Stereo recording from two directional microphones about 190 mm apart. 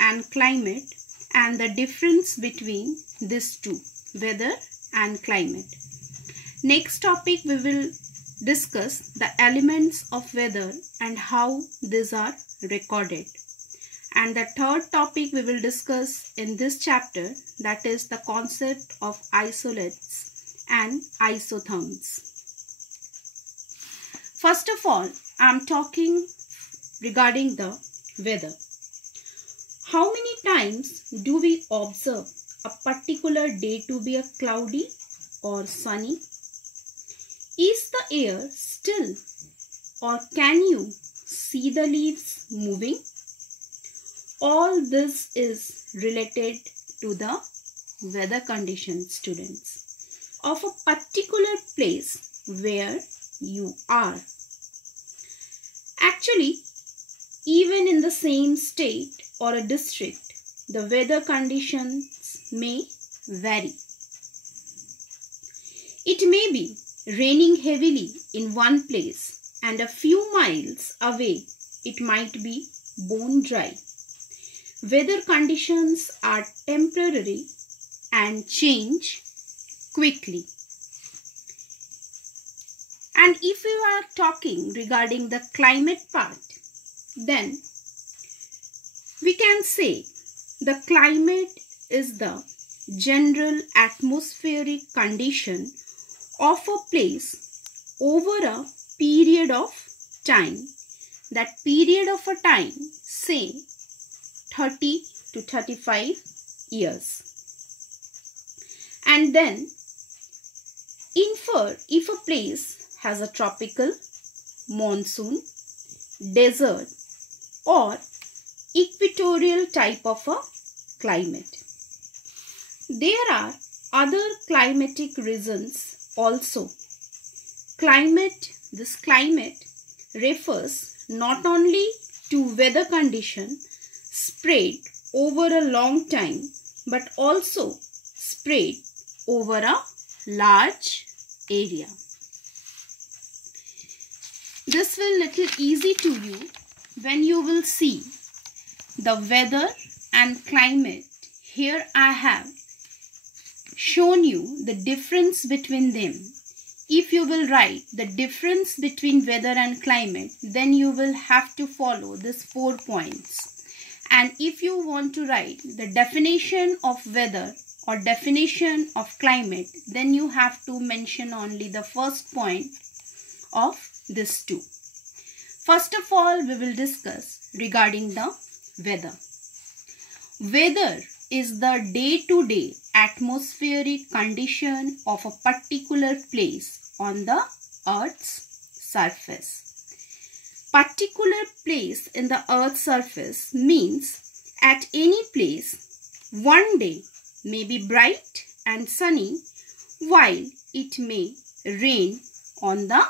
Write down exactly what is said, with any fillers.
and climate and the difference between these two, weather and climate. Next topic, we will discuss the elements of weather and how these are recorded. And the third topic we will discuss in this chapter, that is the concept of isolates and isotherms. First of all, I am talking regarding the weather. How many times do we observe a particular day to be a cloudy or sunny? Is the air still, or can you see the leaves moving? All this is related to the weather conditions, students, of a particular place where you are. Actually, even in the same state or a district, the weather conditions may vary. It may be raining heavily in one place and a few miles away it might be bone dry. Weather conditions are temporary and change quickly. And if you are talking regarding the climate part, then we can say the climate is the general atmospheric condition of a place over a period of time. That period of a time, say thirty to thirty-five years. And then infer if a place has a tropical, monsoon, desert or equatorial type of a climate. There are other climatic reasons also. Climate, this climate refers not only to weather condition spread over a long time, but also spread over a large area. This will little easy to you when you will see the weather and climate. Here I have shown you the difference between them. If you will write the difference between weather and climate, then you will have to follow these four points. And if you want to write the definition of weather or definition of climate, then you have to mention only the first point of these two. First of all, we will discuss regarding the weather. Weather is the day-to-day atmospheric condition of a particular place on the Earth's surface. Particular place in the Earth's surface means at any place one day may be bright and sunny while it may rain on the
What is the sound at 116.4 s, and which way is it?
Speech, 40° right (ahead or behind).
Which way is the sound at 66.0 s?
40° right (ahead or behind).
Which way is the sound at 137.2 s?
35° right (ahead or behind).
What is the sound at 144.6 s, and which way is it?
Speech, 40° right (ahead or behind).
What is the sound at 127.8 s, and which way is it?
Speech, 45° right (ahead or behind).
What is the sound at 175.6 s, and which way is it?
Speech, 40° right (ahead or behind).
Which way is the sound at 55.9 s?
40° right (ahead or behind).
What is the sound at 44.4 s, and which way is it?
Speech, 35° right (ahead or behind).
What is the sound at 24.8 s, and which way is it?
Speech, 35° right (ahead or behind).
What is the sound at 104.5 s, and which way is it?
Speech, 45° right (ahead or behind).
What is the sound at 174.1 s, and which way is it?
Speech, 45° right (ahead or behind).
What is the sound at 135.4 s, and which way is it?
Speech, 35° right (ahead or behind).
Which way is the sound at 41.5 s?
35° right (ahead or behind).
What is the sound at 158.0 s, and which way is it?
Speech, 40° right (ahead or behind).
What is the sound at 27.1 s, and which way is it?
Speech, 40° right (ahead or behind).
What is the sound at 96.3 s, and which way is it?
Speech, 35° right (ahead or behind).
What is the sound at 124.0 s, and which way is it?
Speech, 35° right (ahead or behind).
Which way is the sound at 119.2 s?
35° right (ahead or behind).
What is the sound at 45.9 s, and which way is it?
A child's voice, 40° right (ahead or behind).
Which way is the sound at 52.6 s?
40° right (ahead or behind).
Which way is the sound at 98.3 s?
45° right (ahead or behind).